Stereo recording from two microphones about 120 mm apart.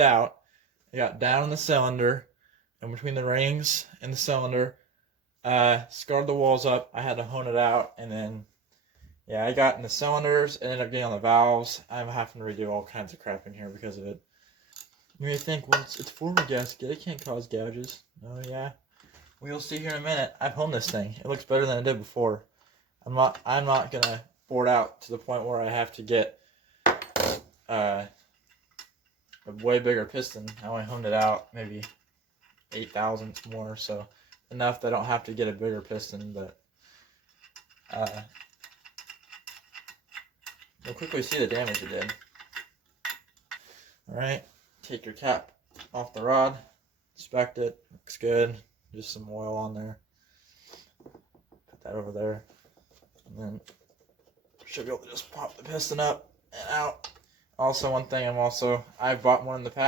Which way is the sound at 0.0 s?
85° right.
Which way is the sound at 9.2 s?
20° right (ahead or behind).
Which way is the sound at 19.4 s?
10° right (ahead or behind).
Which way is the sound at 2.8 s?
70° right (ahead or behind).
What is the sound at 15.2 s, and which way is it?
Mechanisms, 35° right (ahead or behind).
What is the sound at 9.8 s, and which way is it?
Speech, 35° right (ahead or behind).